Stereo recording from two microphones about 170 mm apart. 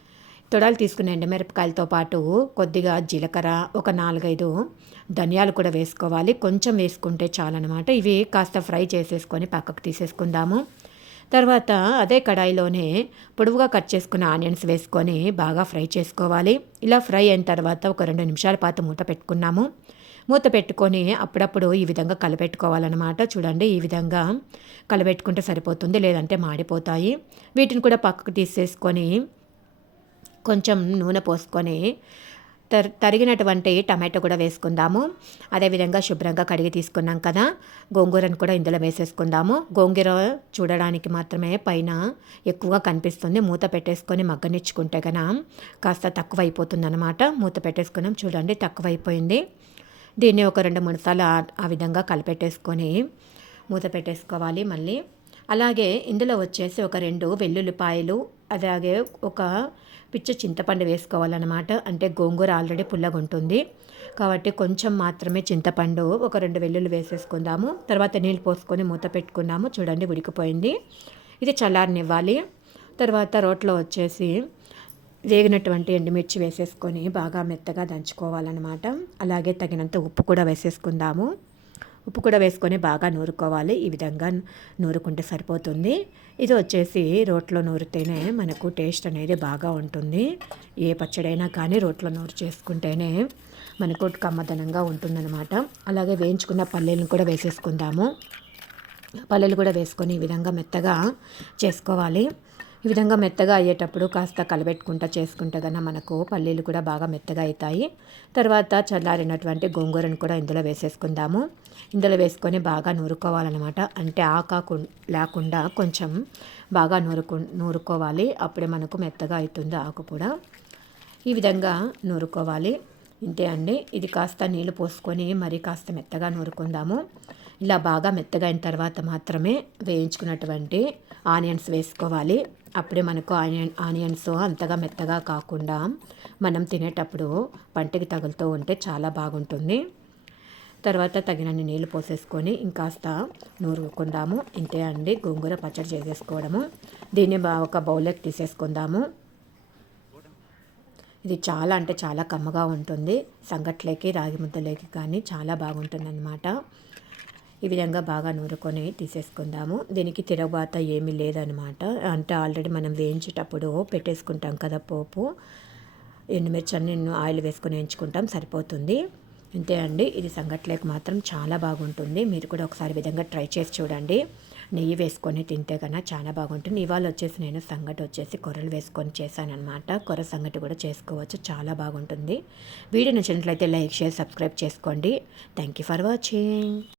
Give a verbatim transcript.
తొడాలు తీసుకున్న ఎండుమిరపకాయలతో పాటు కొద్దిగా జీలకర్ర, ఒక నాలుగైదు ధనియాలు కూడా వేసుకోవాలి. కొంచెం వేసుకుంటే చాలన్నమాట. ఇవి కాస్త ఫ్రై చేసేసుకొని పక్కకు తీసేసుకుందాము. తర్వాత అదే కడాయిలోనే పొడవుగా కట్ చేసుకున్న ఆనియన్స్ వేసుకొని బాగా ఫ్రై చేసుకోవాలి. ఇలా ఫ్రై అయిన తర్వాత ఒక రెండు నిమిషాల పాటు మూత పెట్టుకున్నాము. మూత పెట్టుకొని అప్పుడప్పుడు ఈ విధంగా కలపెట్టుకోవాలన్నమాట. చూడండి, ఈ విధంగా కలపెట్టుకుంటే సరిపోతుంది, లేదంటే మాడిపోతాయి. వీటిని కూడా పక్కకు తీసేసుకొని కొంచెం నూనె పోసుకొని తర్ తరిగినటువంటి టమాటో కూడా వేసుకుందాము. అదేవిధంగా శుభ్రంగా కడిగి తీసుకున్నాం కదా, గోంగూరను కూడా ఇందులో వేసేసుకుందాము. గోంగూర చూడడానికి మాత్రమే పైన ఎక్కువగా కనిపిస్తుంది. మూత పెట్టేసుకొని మగ్గనిచ్చుకుంటే కన్నా కాస్త తక్కువ అయిపోతుంది అనమాట. మూత పెట్టేసుకున్నాం, చూడండి తక్కువ అయిపోయింది. దీన్ని ఒక రెండు మూడు సార్లు ఆ విధంగా కలిపెట్టేసుకొని మూత పెట్టేసుకోవాలి మళ్ళీ. అలాగే ఇందులో వచ్చేసి ఒక రెండు వెల్లుల్లిపాయలు, అలాగే ఒక పిచ్చ చింతపండు వేసుకోవాలన్నమాట. అంటే గోంగూర ఆల్రెడీ పుల్లగా ఉంటుంది కాబట్టి కొంచెం మాత్రమే చింతపండు, ఒక రెండు వెల్లుల్లి వేసేసుకుందాము. తర్వాత నీళ్ళు పోసుకొని మూత పెట్టుకున్నాము. చూడండి ఉడికిపోయింది. ఇది చల్లారనివ్వాలి. తర్వాత రోట్లో వచ్చేసి వేగినటువంటి ఎండుమిర్చి వేసేసుకొని బాగా మెత్తగా దంచుకోవాలన్నమాట. అలాగే తగినంత ఉప్పు కూడా వేసేసుకుందాము. ఉప్పు కూడా వేసుకొని బాగా నూరుకోవాలి. ఈ విధంగా నూరుకుంటే సరిపోతుంది. ఇది వచ్చేసి రోట్లో నూరితేనే మనకు టేస్ట్ అనేది బాగా ఉంటుంది. ఏ పచ్చడైనా కానీ రోట్లో నూరు చేసుకుంటేనే మనకు కమ్మదనంగా ఉంటుందన్నమాట. అలాగే వేయించుకున్న పల్లీలను కూడా వేసేసుకుందాము. పల్లీలు కూడా వేసుకొని ఈ విధంగా మెత్తగా చేసుకోవాలి. ఈ విధంగా మెత్తగా అయ్యేటప్పుడు కాస్త కలబెట్టుకుంటా చేసుకుంటే కన్నా మనకు పల్లీలు కూడా బాగా మెత్తగా అవుతాయి. తర్వాత చల్లారినటువంటి గోంగూరను కూడా ఇందులో వేసేసుకుందాము. ఇందులో వేసుకొని బాగా నూరుకోవాలన్నమాట. అంటే ఆకాకు లేకుండా కొంచెం బాగా నూరుకు నూరుకోవాలి అప్పుడే మనకు మెత్తగా అవుతుంది ఆకు కూడా. ఈ విధంగా నూరుకోవాలి. ఇంతే అండి. ఇది కాస్త నీళ్ళు పోసుకొని మరి కాస్త మెత్తగా నూరుకుందాము. ఇలా బాగా మెత్తగా అయిన తర్వాత మాత్రమే వేయించుకున్నటువంటి ఆనియన్స్ వేసుకోవాలి. అప్పుడే మనకు ఆనియన్ ఆనియన్స్ అంతగా మెత్తగా కాకుండా మనం తినేటప్పుడు పంటికి తగులుతూ ఉంటే చాలా బాగుంటుంది. తర్వాత తగినన్ని నీళ్ళు పోసేసుకొని ఇంకాస్త నూరుకుందాము. ఇంతే అండి, గోంగూర పచ్చడి చేసేసుకోవడము. దీన్ని ఒక బౌల్లోకి తీసేసుకుందాము. ఇది చాలా అంటే చాలా కమ్మగా ఉంటుంది. సంగట్లేకి రాగి ముద్దలేకి కానీ చాలా బాగుంటుంది అన్నమాట. ఈ విధంగా బాగా నూరుకొని తీసేసుకుందాము. దీనికి తిరగబాత ఏమీ లేదనమాట. అంటే ఆల్రెడీ మనం వేయించేటప్పుడు పెట్టేసుకుంటాం కదా పోపు, ఎండుమిర్చి అన్ని ఆయిల్ వేసుకొని వేయించుకుంటాం, సరిపోతుంది. అంతే అండి. ఇది సంగట్లేకి మాత్రం చాలా బాగుంటుంది. మీరు కూడా ఒకసారి విధంగా ట్రై చేసి చూడండి. నెయ్యి వేసుకొని తింటే కన్నా చాలా బాగుంటుంది. ఇవాళ వచ్చేసి నేను సంగటి వచ్చేసి కొర్రలు వేసుకొని చేశాను అనమాట. కొర్ర సంగటి కూడా చేసుకోవచ్చు, చాలా బాగుంటుంది. వీడియో నచ్చినట్లయితే లైక్, షేర్, సబ్స్క్రైబ్ చేసుకోండి. Thank you for watching.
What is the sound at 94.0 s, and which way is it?
Speech, 20° right (ahead or behind).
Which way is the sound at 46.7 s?
50° right (ahead or behind).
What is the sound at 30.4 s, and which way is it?
A woman's voice, 45° right (ahead or behind).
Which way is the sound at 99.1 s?
30° right (ahead or behind).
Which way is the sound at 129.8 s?
30° right (ahead or behind).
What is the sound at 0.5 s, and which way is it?
A woman's voice, 40° right (ahead or behind).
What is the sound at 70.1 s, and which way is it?
Speech, 40° right (ahead or behind).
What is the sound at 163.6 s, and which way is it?
A woman's voice, 35° right (ahead or behind).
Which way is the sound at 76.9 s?
25° right (ahead or behind).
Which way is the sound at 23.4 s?
45° right (ahead or behind).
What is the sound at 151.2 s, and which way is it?
A woman's voice, 30° right (ahead or behind).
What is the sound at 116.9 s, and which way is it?
Speech, 30° right (ahead or behind).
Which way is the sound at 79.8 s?
45° right (ahead or behind).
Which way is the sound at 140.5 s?
35° right (ahead or behind).